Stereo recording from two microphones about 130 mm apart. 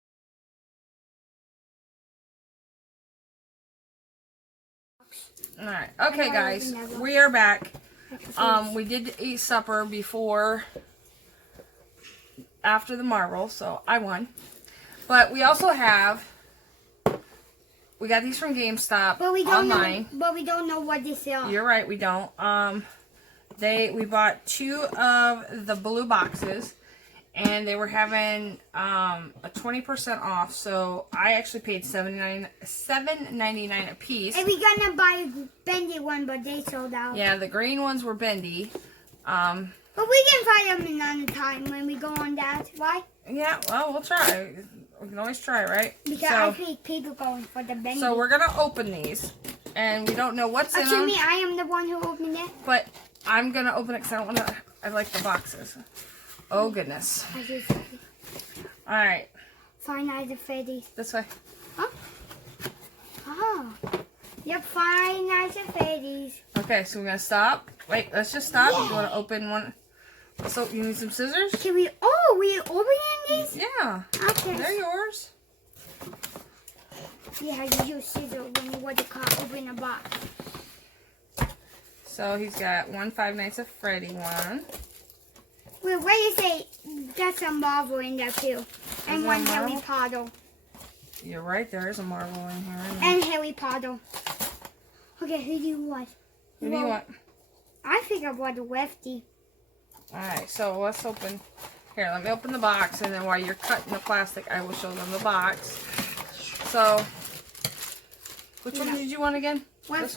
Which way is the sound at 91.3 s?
15° right (ahead or behind).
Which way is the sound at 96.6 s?
10° right (ahead or behind).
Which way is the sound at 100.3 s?
5° right (ahead or behind).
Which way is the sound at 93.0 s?
15° left (ahead or behind).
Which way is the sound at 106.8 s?
15° right (ahead or behind).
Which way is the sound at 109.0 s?
10° right (ahead or behind).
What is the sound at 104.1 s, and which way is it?
Speech, 10° right (ahead or behind).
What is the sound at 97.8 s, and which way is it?
Speech, 15° left (ahead or behind).